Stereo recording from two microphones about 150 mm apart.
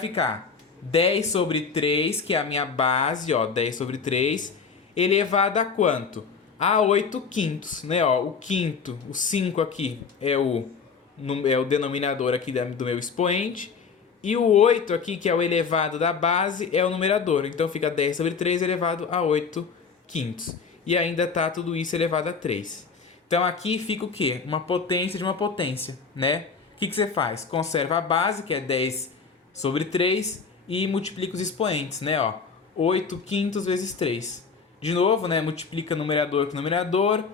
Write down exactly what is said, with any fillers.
ficar dez sobre três, que é a minha base, ó, dez sobre três, elevado a quanto? A oito quintos, né, ó, o quinto, o cinco aqui é o, é o denominador aqui do meu expoente, e o oito aqui, que é o elevado da base, é o numerador, então fica dez sobre três elevado a oito quintos, e ainda tá tudo isso elevado a três. Então aqui fica o quê? Uma potência de uma potência, né? O que, que você faz? Conserva a base, que é dez sobre três, e multiplica os expoentes, né? Ó, oito quintos vezes três. De novo, né? Multiplica numerador com numerador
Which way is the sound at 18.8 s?
55° left (ahead or behind).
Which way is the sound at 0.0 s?
45° left (ahead or behind).